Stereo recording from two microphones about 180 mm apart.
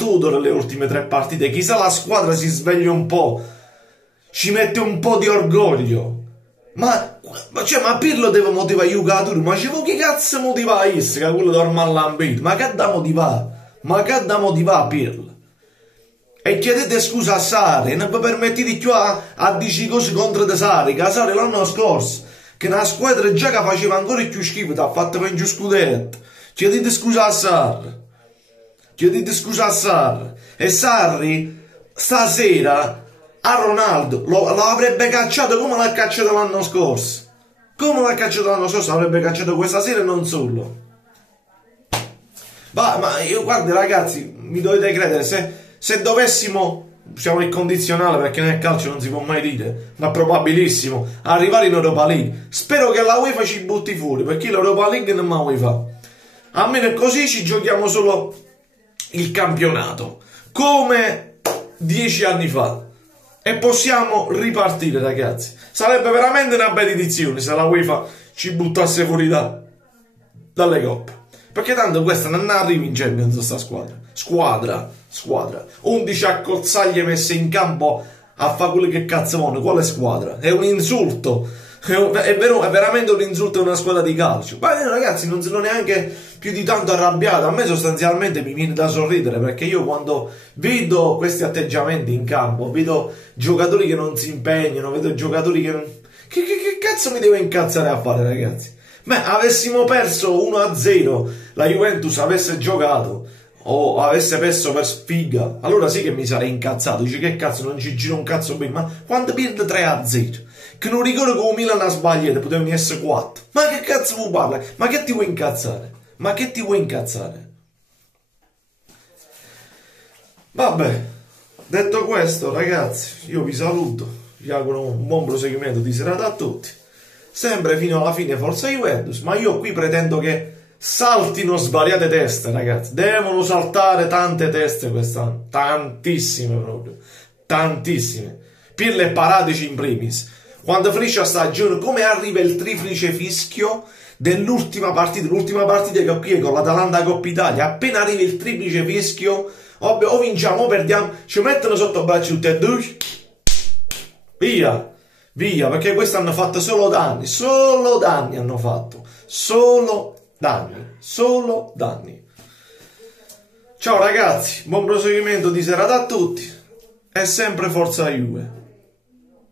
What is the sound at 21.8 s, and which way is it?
Speech, centre (ahead or behind).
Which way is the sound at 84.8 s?
5° right (ahead or behind).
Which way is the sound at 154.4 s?
Centre (ahead or behind).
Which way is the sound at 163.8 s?
Centre (ahead or behind).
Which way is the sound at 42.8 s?
Centre (ahead or behind).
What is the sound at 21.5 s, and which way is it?
Speech, 15° left (ahead or behind).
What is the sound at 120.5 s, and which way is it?
A man's voice, centre (ahead or behind).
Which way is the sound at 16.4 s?
Centre (ahead or behind).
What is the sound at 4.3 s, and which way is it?
Speech, centre (ahead or behind).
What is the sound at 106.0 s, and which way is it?
A man's voice, centre (ahead or behind).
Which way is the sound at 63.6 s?
Centre (ahead or behind).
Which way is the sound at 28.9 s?
Centre (ahead or behind).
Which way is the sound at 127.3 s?
Centre (ahead or behind).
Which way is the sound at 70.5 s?
Centre (ahead or behind).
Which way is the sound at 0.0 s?
Centre (ahead or behind).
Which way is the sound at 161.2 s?
5° left (ahead or behind).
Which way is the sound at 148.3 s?
5° right (ahead or behind).